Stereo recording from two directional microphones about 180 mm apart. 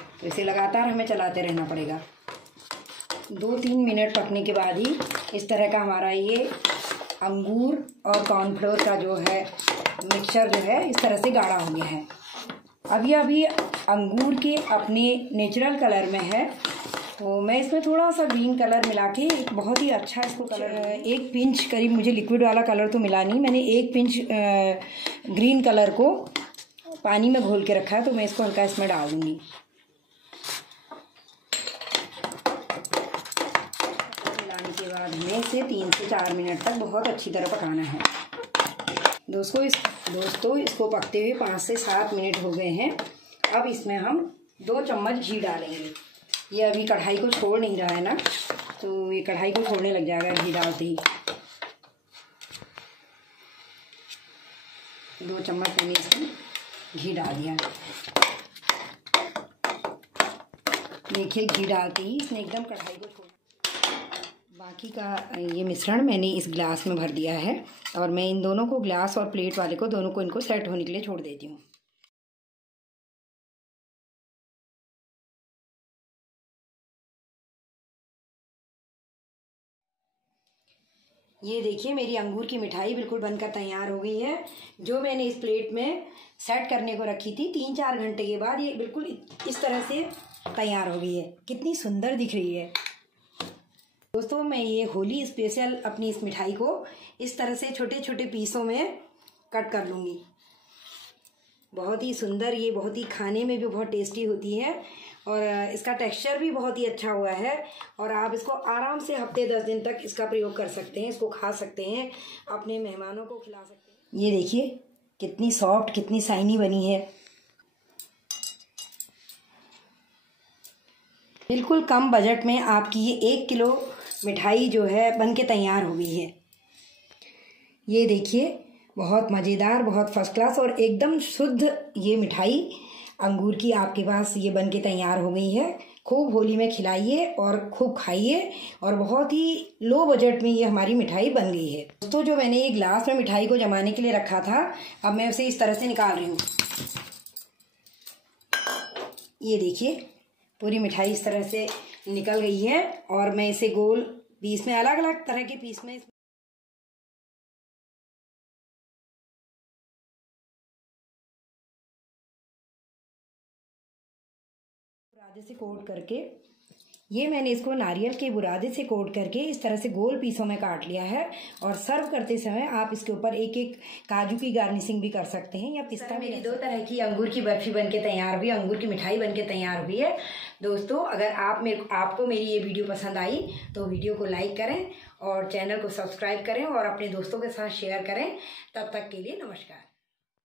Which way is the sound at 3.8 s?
60° right (ahead or behind).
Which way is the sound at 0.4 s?
65° right (ahead or behind).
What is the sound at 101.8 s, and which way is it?
Speech, 55° right (ahead or behind).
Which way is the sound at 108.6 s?
25° right (ahead or behind).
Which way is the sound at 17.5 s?
70° right (ahead or behind).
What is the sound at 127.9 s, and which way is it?
Speech, 55° right (ahead or behind).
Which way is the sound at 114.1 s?
40° right (ahead or behind).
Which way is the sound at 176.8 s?
15° right (ahead or behind).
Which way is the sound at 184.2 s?
15° right (ahead or behind).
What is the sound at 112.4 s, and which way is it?
Speech, 25° right (ahead or behind).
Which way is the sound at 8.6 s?
60° right (ahead or behind).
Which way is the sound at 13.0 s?
65° right (ahead or behind).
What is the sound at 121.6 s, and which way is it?
Speech, 35° right (ahead or behind).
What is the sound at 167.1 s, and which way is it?
Speech, 50° right (ahead or behind).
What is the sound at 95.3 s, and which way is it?
Speech, 55° right (ahead or behind).